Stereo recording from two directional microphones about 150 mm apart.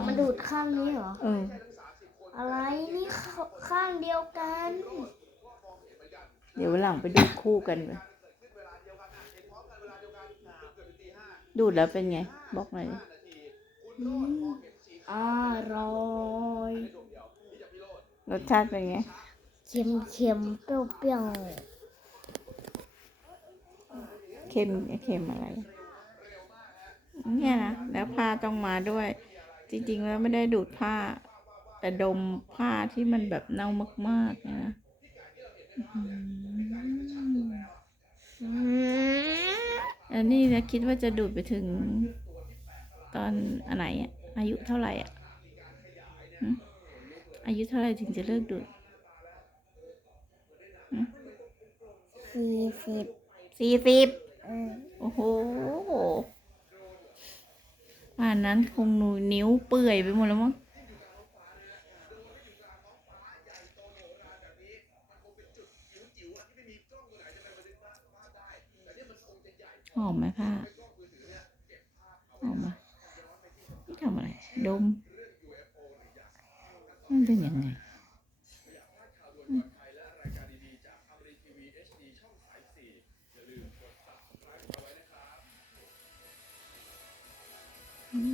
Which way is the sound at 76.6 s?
20° right (ahead or behind).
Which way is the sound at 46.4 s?
15° right (ahead or behind).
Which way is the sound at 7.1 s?
10° right (ahead or behind).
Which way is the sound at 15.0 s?
20° right (ahead or behind).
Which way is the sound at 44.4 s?
Centre (ahead or behind).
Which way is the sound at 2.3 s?
20° right (ahead or behind).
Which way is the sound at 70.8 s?
20° right (ahead or behind).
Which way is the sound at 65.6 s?
20° right (ahead or behind).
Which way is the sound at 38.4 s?
20° right (ahead or behind).